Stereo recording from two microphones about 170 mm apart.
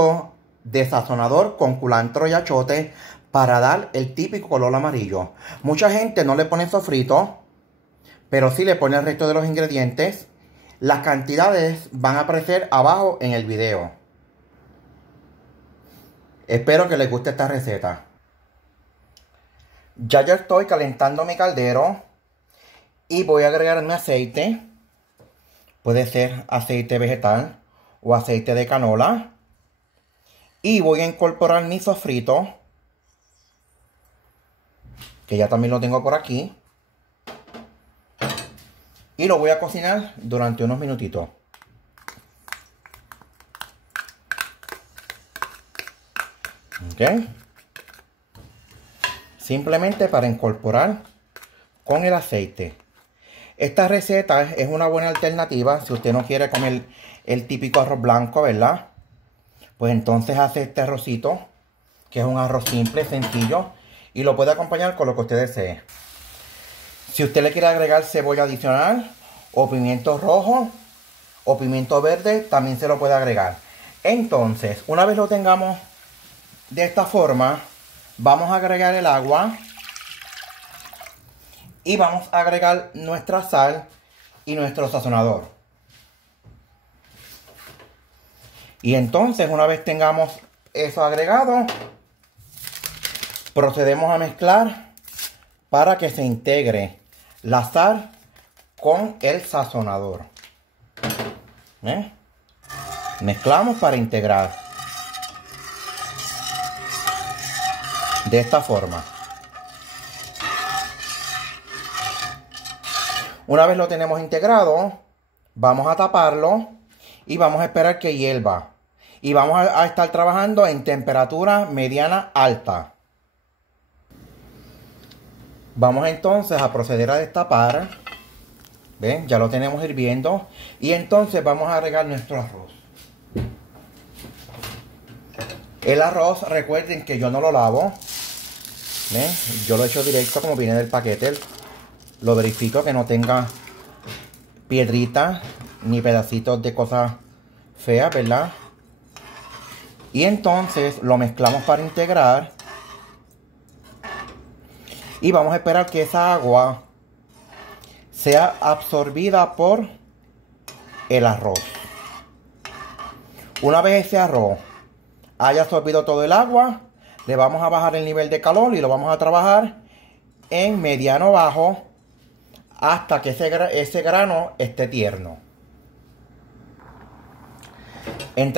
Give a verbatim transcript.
de sazonador con culantro y achote para dar el típico color amarillo. Mucha gente no le pone sofrito, pero sí le pone el resto de los ingredientes. Las cantidades van a aparecer abajo en el video. Espero que les guste esta receta. Ya yo estoy calentando mi caldero y voy a agregar mi aceite. Puede ser aceite vegetal o aceite de canola. Y voy a incorporar mi sofrito, que ya también lo tengo por aquí. Y lo voy a cocinar durante unos minutitos. Ok. Simplemente para incorporar con el aceite. Esta receta es una buena alternativa si usted no quiere comer el típico arroz blanco, ¿verdad? Pues entonces hace este arrocito, que es un arroz simple, sencillo, y lo puede acompañar con lo que usted desee. Si usted le quiere agregar cebolla adicional, o pimiento rojo, o pimiento verde, también se lo puede agregar. Entonces, una vez lo tengamos de esta forma, vamos a agregar el agua. Y vamos a agregar nuestra sal y nuestro sazonador. Y entonces, una vez tengamos eso agregado, procedemos a mezclar para que se integre la sal con el sazonador. ¿Eh? Mezclamos para integrar. De esta forma. Una vez lo tenemos integrado, vamos a taparlo y vamos a esperar que hierva. Y vamos a, a estar trabajando en temperatura mediana alta. Vamos entonces a proceder a destapar. ¿Ven? Ya lo tenemos hirviendo. Y entonces vamos a agregar nuestro arroz. El arroz, recuerden que yo no lo lavo. ¿Ven? Yo lo echo directo como viene del paquete. Lo verifico que no tenga piedritas ni pedacitos de cosas feas, ¿verdad? Y entonces lo mezclamos para integrar. Y vamos a esperar que esa agua sea absorbida por el arroz. Una vez ese arroz haya absorbido todo el agua, le vamos a bajar el nivel de calor y lo vamos a trabajar en mediano bajo hasta que ese, ese grano esté tierno. Entre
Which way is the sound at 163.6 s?
40° right (ahead or behind).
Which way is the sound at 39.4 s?
50° right (ahead or behind).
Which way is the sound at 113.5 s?
30° right (ahead or behind).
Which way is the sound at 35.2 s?
35° right (ahead or behind).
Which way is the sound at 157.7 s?
40° right (ahead or behind).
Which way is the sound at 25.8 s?
45° right (ahead or behind).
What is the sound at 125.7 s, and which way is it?
Speech, 30° right (ahead or behind).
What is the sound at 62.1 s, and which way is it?
Speech, 25° right (ahead or behind).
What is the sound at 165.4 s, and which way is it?
Speech, 40° right (ahead or behind).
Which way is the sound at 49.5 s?
30° right (ahead or behind).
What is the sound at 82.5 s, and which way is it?
Speech, 40° right (ahead or behind).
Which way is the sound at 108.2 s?
35° right (ahead or behind).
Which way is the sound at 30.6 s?
40° right (ahead or behind).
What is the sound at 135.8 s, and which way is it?
Speech, 20° right (ahead or behind).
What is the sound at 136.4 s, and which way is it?
Speech, 45° right (ahead or behind).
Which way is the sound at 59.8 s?
40° right (ahead or behind).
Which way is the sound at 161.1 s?
45° right (ahead or behind).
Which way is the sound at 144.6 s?
30° right (ahead or behind).